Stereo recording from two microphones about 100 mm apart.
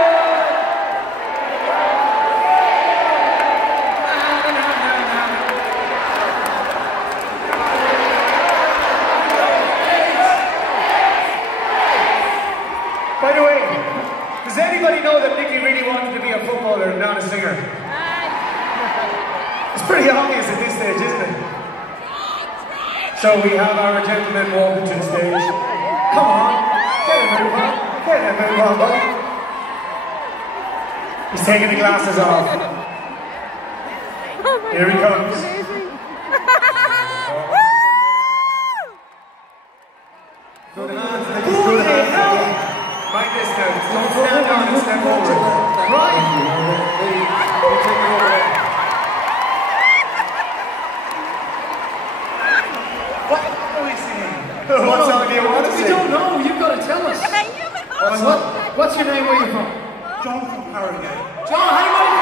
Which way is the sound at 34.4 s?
40° left (ahead or behind).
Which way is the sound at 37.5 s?
35° left (ahead or behind).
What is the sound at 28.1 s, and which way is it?
A man's voice, 20° right (ahead or behind).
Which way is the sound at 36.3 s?
45° left (ahead or behind).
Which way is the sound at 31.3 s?
25° right (ahead or behind).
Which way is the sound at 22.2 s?
70° right (ahead or behind).